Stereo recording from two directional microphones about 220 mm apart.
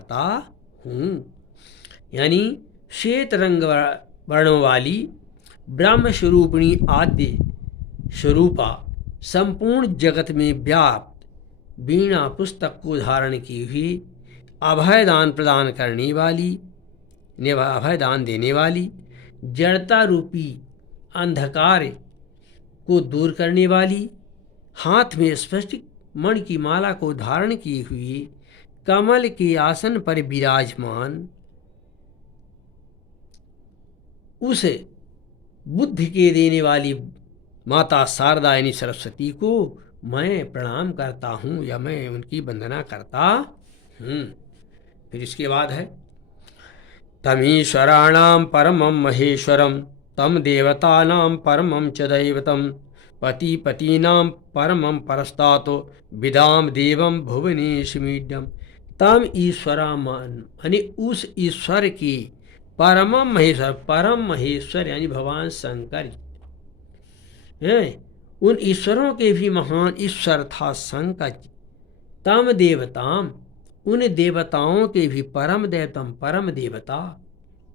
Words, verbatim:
ता हूँ। यानी श्वेत रंग वर्ण वाली ब्रह्म स्वरूपिणी आद्य स्वरूपा संपूर्ण जगत में व्याप्त वीणा पुस्तक को धारण की हुई अभय दान प्रदान करने वाली अभय दान देने वाली जड़ता रूपी अंधकार को दूर करने वाली हाथ में स्फटिक मणि की माला को धारण की हुई कमल के आसन पर विराजमान उस बुद्धि के देने वाली माता शारदा यानी सरस्वती को मैं प्रणाम करता हूँ या मैं उनकी वंदना करता हूँ। फिर इसके बाद है तमीश्वराणां परमं महेश्वरं तम देवतानां परमं च दैवतं पति पतीनां परमं परस्तातो विदाम देवं भुवनेशमीड्यम। तम ईश्वरामान यानी उस ईश्वर की परमं महेश्वर परम महेश्वर यानी भगवान शंकर हैं, उन ईश्वरों के भी महान ईश्वर था शंकर। तम देवताम उन देवताओं के भी परम देवतम परम देवता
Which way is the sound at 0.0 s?
55° left (ahead or behind).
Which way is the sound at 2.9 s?
55° left (ahead or behind).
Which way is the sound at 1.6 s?
50° left (ahead or behind).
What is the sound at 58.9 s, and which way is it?
Speech, 55° left (ahead or behind).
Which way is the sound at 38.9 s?
55° left (ahead or behind).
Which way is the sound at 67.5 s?
55° left (ahead or behind).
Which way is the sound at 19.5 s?
55° left (ahead or behind).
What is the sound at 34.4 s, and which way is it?
A man's voice, 50° left (ahead or behind).